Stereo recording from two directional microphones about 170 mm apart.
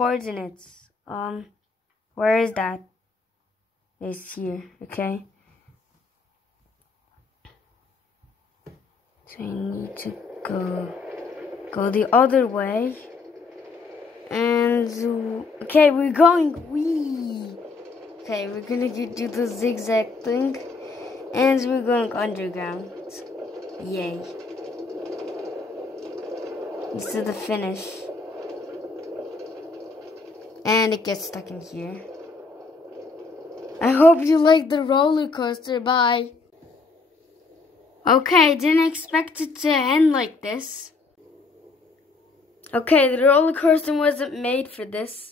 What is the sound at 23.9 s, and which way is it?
A woman's voice, centre (ahead or behind).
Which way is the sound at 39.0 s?
5° right (ahead or behind).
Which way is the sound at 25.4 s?
15° right (ahead or behind).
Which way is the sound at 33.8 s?
10° left (ahead or behind).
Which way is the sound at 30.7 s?
20° left (ahead or behind).